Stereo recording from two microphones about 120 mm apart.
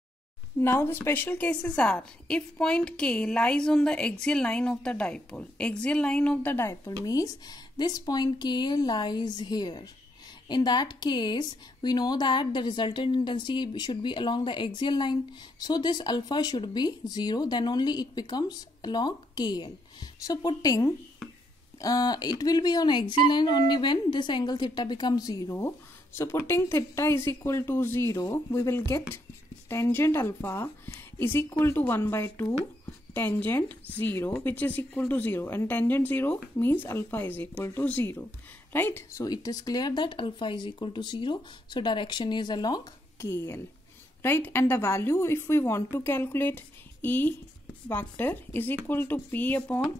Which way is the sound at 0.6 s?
20° left (ahead or behind).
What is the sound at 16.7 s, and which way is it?
Speech, 35° left (ahead or behind).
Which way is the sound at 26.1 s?
20° left (ahead or behind).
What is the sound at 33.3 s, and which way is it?
A woman's voice, 15° left (ahead or behind).